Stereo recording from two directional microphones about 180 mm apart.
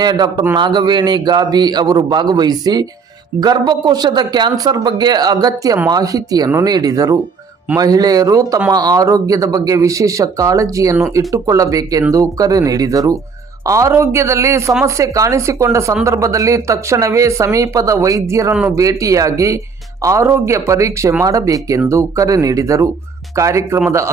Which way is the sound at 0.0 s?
25° right (ahead or behind).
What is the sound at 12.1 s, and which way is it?
Speech, 20° right (ahead or behind).